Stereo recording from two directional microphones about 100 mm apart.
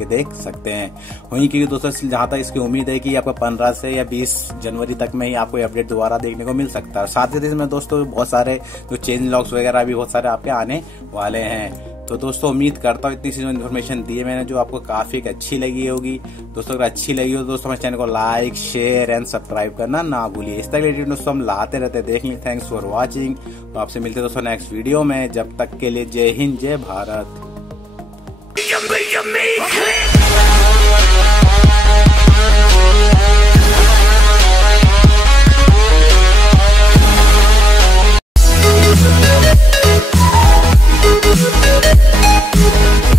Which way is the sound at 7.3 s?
30° left (ahead or behind).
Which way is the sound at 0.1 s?
25° left (ahead or behind).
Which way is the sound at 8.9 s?
15° left (ahead or behind).